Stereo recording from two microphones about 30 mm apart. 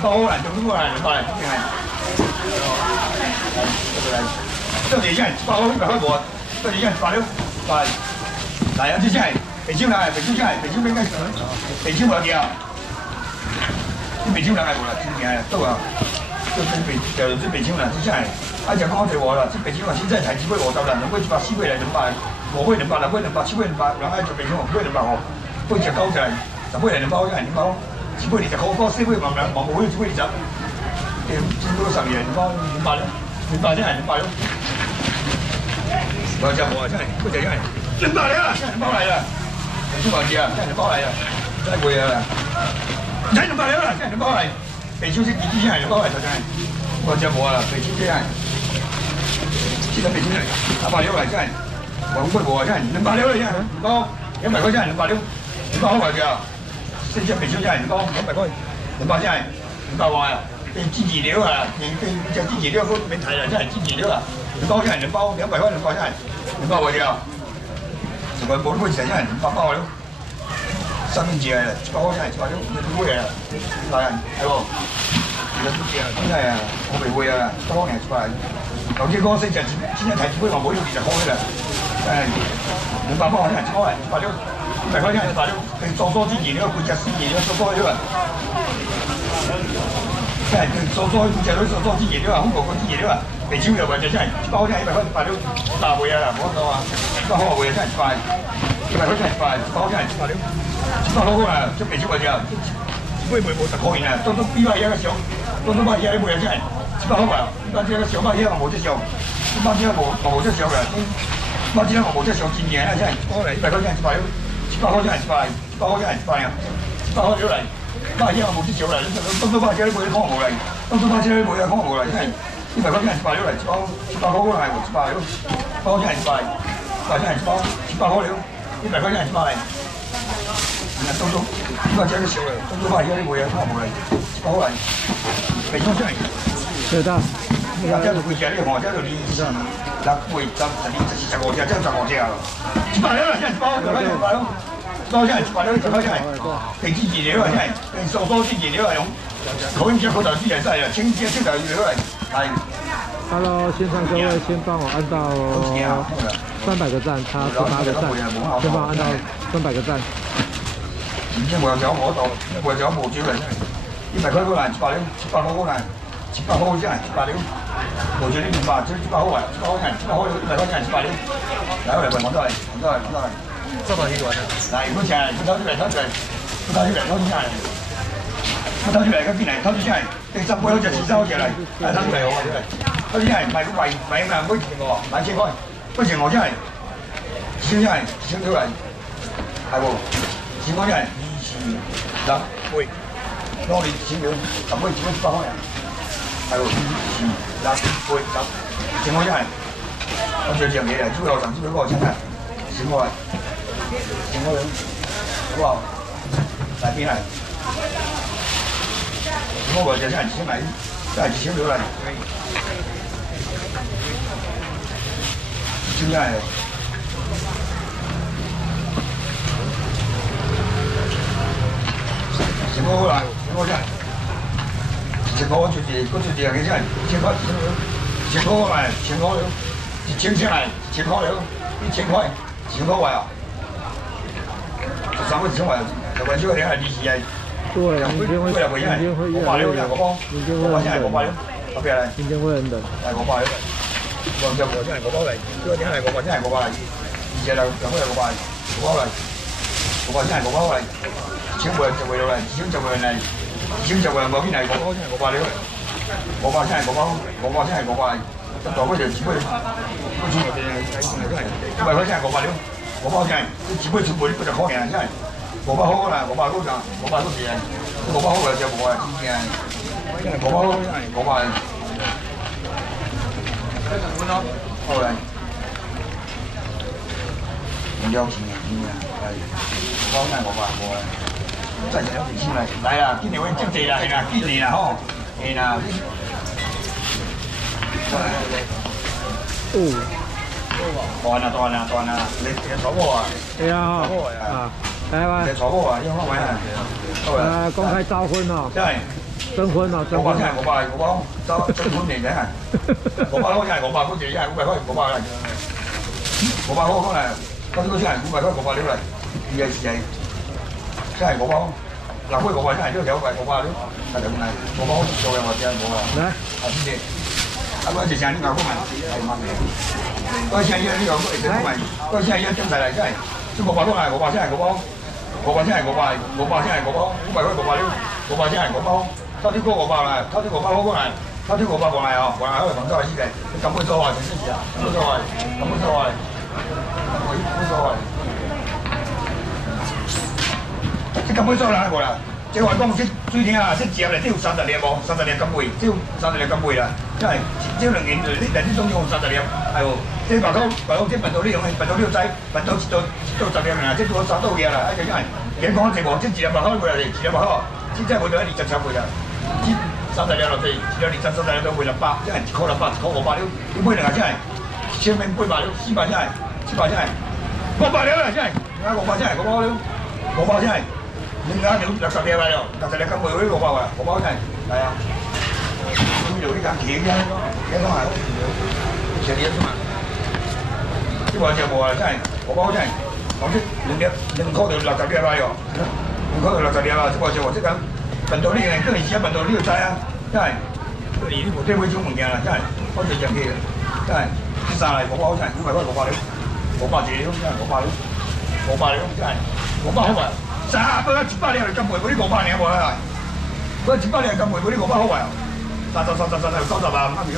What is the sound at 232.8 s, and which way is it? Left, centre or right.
Speech, left.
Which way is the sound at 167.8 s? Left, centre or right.
Left.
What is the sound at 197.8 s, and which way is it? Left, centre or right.
Speech, centre.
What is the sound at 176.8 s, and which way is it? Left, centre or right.
Speech, left.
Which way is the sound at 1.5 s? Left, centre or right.
Left.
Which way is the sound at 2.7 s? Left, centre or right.
Left.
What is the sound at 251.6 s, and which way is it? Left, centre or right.
Speech, left.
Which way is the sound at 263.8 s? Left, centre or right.
Left.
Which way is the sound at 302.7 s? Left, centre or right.
Left.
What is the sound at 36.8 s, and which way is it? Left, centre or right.
Speech, left.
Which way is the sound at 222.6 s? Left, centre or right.
Left.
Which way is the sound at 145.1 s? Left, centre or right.
Left.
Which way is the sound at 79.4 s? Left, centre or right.
Left.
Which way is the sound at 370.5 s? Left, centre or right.
Left.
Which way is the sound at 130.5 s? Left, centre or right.
Centre.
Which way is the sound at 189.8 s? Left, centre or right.
Left.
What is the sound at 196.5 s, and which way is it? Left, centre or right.
Speech, left.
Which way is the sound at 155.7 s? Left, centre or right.
Left.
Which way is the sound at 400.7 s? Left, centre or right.
Left.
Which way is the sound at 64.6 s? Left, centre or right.
Centre.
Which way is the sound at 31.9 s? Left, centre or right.
Left.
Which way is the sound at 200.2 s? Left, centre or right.
Left.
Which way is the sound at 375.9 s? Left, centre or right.
Left.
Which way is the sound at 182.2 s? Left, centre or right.
Left.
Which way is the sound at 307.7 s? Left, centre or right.
Left.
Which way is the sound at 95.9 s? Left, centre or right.
Left.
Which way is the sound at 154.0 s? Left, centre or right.
Left.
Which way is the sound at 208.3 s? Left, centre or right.
Left.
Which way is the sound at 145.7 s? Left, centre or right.
Left.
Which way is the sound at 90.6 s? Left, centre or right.
Left.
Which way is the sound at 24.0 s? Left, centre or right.
Left.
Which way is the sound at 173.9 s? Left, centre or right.
Centre.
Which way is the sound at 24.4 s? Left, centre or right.
Left.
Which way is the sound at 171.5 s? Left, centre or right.
Left.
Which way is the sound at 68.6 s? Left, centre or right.
Centre.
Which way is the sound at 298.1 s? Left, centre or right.
Left.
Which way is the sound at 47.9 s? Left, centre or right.
Left.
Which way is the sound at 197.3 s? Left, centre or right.
Left.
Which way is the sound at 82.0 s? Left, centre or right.
Left.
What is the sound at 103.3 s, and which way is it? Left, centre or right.
A man's voice, left.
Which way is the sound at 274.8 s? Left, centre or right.
Left.